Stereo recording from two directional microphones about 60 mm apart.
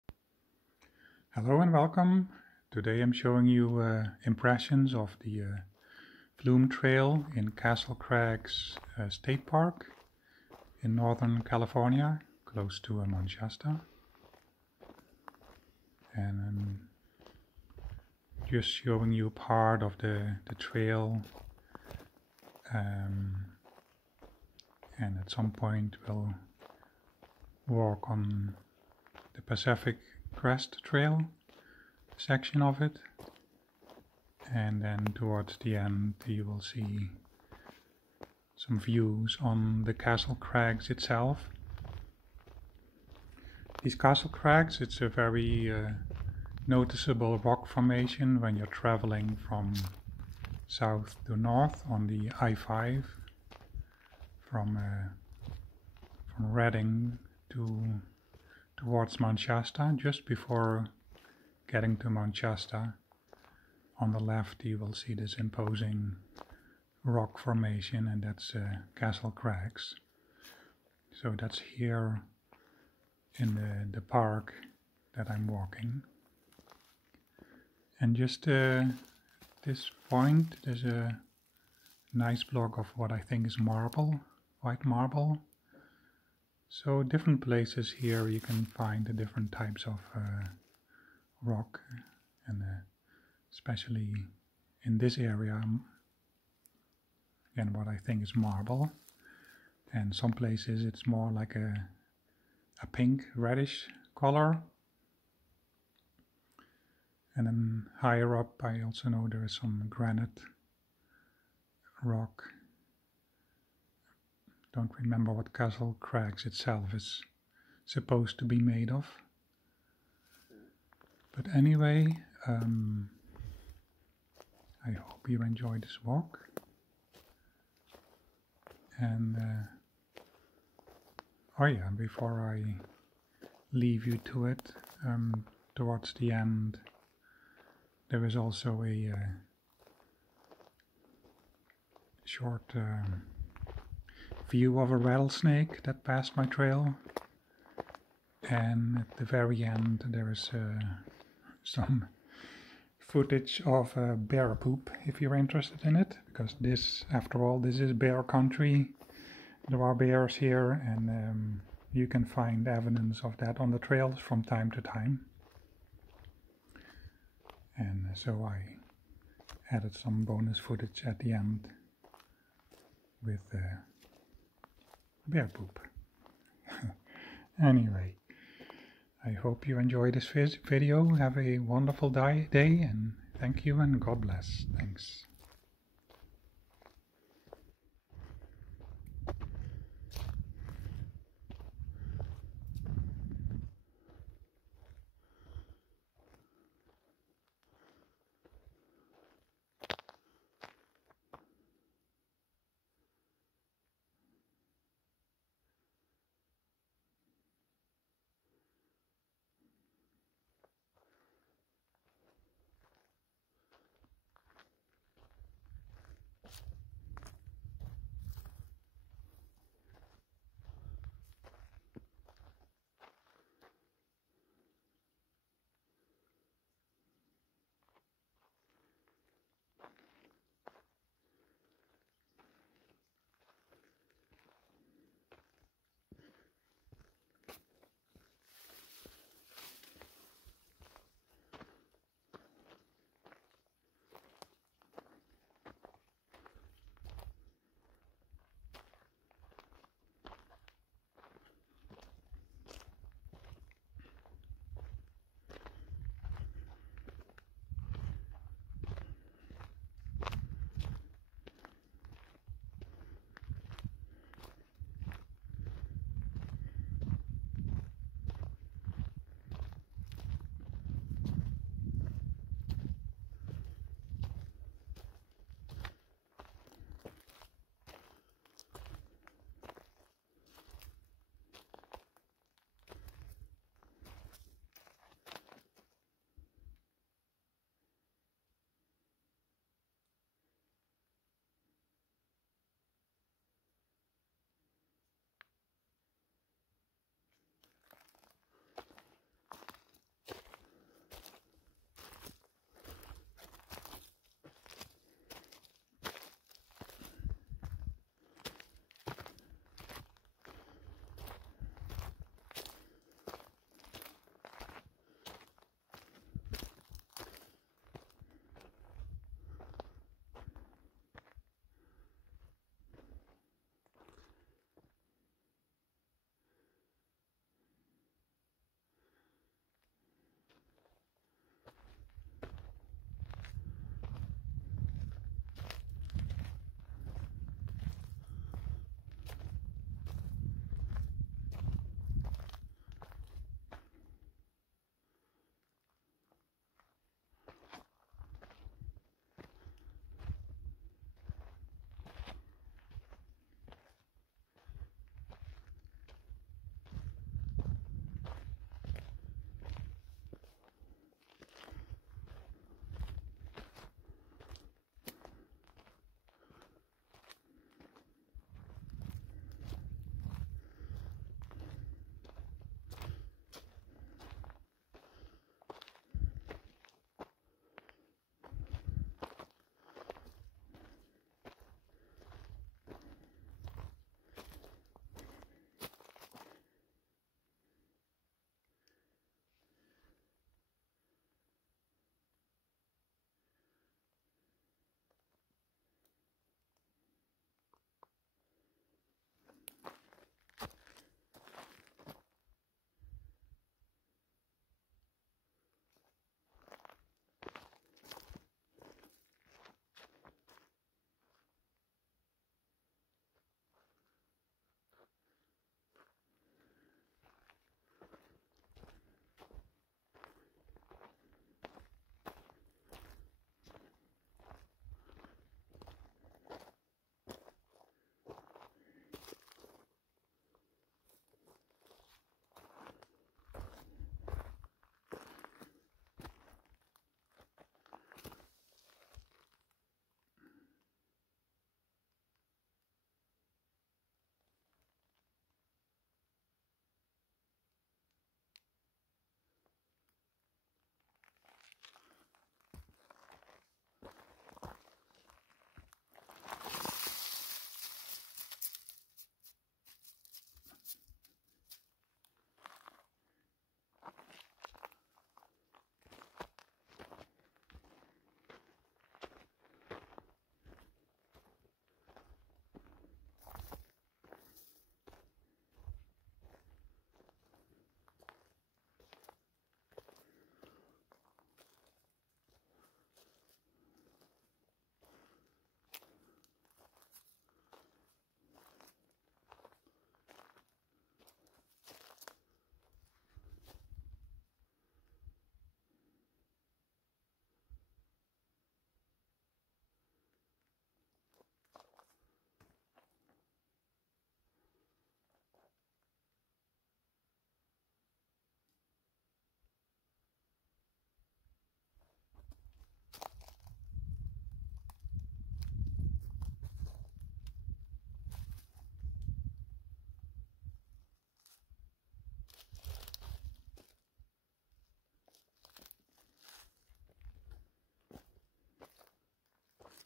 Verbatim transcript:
Hello and welcome. Today I'm showing you uh, impressions of the uh, Flume Trail in Castle Crags uh, State Park in Northern California, close to uh, Mount Shasta. And I'm just showing you part of the, the trail, um, and at some point we'll walk on the Pacific Crest Trail section of it, and then towards the end you will see some views on the Castle Crags itself. These Castle Crags, it's a very uh, noticeable rock formation when you're traveling from south to north on the I five from uh, from Redding to towards Mount Shasta. Just before getting to Mount Shasta, on the left you will see this imposing rock formation, and that's uh, Castle Crags. So that's here in the, the park that I'm walking. And just uh, this point, there's a nice block of what I think is marble, white marble. So different places here you can find the different types of uh, rock, and uh, especially in this area, again, what I think is marble. And some places it's more like a, a pink reddish color. And then higher up I also know there is some granite rock. Don't remember what Castle Crags itself is supposed to be made of. But anyway, um, I hope you enjoy this walk. And, uh, oh yeah, before I leave you to it, um, towards the end, there is also a uh, short um, view of a rattlesnake that passed my trail, and at the very end there is uh, some footage of uh, bear poop, if you're interested in it, because this, after all, this is bear country. There are bears here, and um, you can find evidence of that on the trails from time to time. And so I added some bonus footage at the end with uh, bear poop. Anyway, I hope you enjoy this video. Have a wonderful day, and thank you and God bless. Thanks.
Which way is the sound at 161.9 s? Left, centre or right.
Right.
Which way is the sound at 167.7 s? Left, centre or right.
Right.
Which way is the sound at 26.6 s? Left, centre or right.
Centre.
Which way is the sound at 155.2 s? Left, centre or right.
Right.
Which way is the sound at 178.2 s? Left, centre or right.
Centre.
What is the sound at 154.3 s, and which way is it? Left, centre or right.
Speech, right.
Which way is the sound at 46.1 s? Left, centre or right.
Centre.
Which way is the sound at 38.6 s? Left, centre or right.
Centre.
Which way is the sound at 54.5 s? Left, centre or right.
Centre.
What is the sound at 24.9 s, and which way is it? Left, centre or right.
Speech, centre.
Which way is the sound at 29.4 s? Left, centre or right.
Centre.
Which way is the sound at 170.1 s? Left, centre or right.
Right.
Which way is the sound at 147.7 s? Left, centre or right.
Centre.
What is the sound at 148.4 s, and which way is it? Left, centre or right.
Speech, centre.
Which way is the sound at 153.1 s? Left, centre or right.
Left.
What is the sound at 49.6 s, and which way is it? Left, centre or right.
Speech, centre.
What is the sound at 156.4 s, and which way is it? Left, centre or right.
Speech, centre.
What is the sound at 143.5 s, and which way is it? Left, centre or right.
Walk, centre.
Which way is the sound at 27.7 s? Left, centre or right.
Centre.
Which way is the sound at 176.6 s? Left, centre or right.
Right.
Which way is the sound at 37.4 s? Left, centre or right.
Centre.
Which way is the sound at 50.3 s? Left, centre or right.
Centre.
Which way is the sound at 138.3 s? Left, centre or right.
Centre.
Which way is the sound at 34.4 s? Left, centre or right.
Centre.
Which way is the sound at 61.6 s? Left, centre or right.
Centre.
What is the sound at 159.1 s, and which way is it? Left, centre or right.
Speech, right.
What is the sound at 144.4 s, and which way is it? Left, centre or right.
Speech, centre.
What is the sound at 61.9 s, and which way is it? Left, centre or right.
Speech, centre.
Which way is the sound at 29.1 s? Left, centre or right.
Centre.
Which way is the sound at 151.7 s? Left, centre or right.
Centre.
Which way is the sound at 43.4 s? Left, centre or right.
Right.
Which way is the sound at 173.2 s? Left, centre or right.
Right.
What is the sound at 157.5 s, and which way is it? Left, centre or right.
Speech, right.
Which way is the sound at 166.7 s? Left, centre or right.
Right.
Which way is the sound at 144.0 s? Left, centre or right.
Centre.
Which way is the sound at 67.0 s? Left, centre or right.
Centre.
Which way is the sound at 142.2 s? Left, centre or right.
Centre.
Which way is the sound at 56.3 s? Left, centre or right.
Centre.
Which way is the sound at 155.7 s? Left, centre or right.
Centre.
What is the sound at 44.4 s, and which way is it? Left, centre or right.
Speech, centre.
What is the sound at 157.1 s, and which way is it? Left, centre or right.
Speech, centre.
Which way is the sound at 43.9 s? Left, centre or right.
Right.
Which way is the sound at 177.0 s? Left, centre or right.
Right.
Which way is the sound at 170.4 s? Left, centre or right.
Right.